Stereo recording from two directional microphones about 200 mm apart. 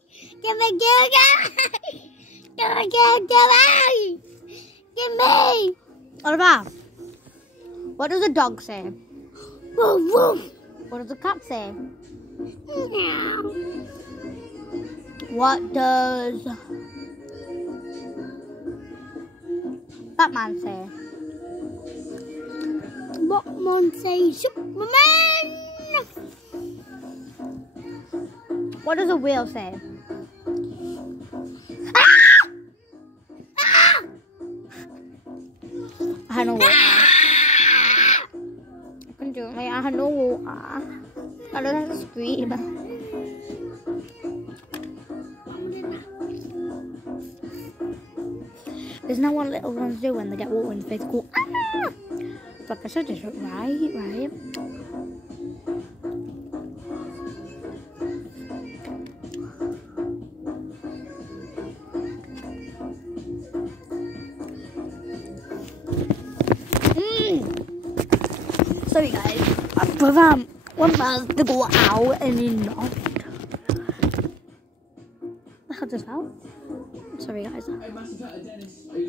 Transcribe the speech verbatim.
Give me, give me, give me, give me, give me. Oliver, what does a dog say? Woof, woof. What does a cat say? Meow. What does Batman say? Batman says Superman. What does a whale say? Ah! Ah! I had no water. I couldn't do it. I had no water. I don't have to scream. Isn't that what little ones do when they get water in the face? Go, ah! It's like I said this right, right? Mm. Sorry guys, my brother wants us to go out and he's not. Look how this felt. Sorry guys.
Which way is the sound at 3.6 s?
35° left (ahead or behind).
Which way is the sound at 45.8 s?
15° left (ahead or behind).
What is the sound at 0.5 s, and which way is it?
A child's voice, 15° left (ahead or behind).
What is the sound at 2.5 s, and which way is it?
A child's voice, 25° left (ahead or behind).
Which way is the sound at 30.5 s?
15° left (ahead or behind).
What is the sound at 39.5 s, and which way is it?
A woman's voice, 5° left (ahead or behind).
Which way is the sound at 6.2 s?
Centre (ahead or behind).